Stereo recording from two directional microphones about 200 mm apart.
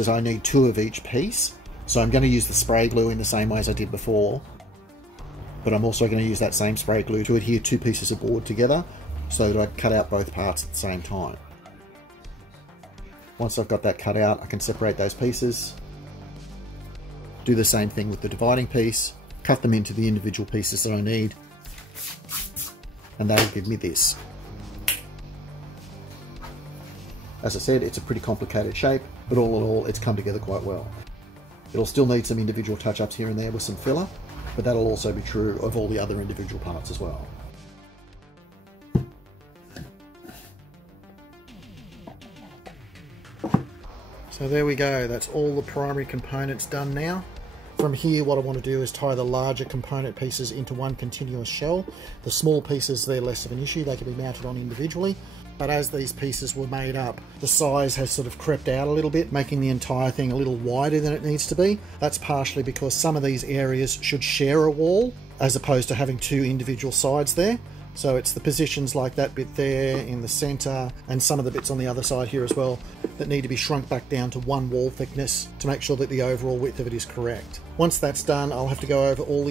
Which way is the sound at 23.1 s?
40° left (ahead or behind).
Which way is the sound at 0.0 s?
40° left (ahead or behind).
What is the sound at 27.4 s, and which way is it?
Speech, 30° left (ahead or behind).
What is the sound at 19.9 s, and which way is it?
Speech, 40° left (ahead or behind).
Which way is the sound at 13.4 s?
35° left (ahead or behind).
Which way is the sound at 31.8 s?
30° left (ahead or behind).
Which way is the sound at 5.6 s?
35° left (ahead or behind).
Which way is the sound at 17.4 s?
45° left (ahead or behind).